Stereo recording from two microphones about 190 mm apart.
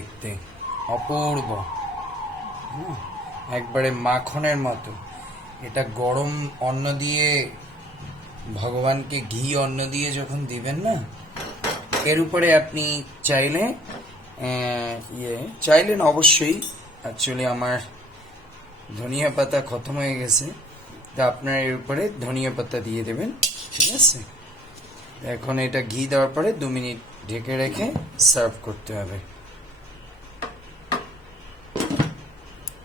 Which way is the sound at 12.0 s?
10° right (ahead or behind).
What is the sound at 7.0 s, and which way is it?
Speech, 25° right (ahead or behind).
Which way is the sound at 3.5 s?
5° right (ahead or behind).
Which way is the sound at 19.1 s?
Centre (ahead or behind).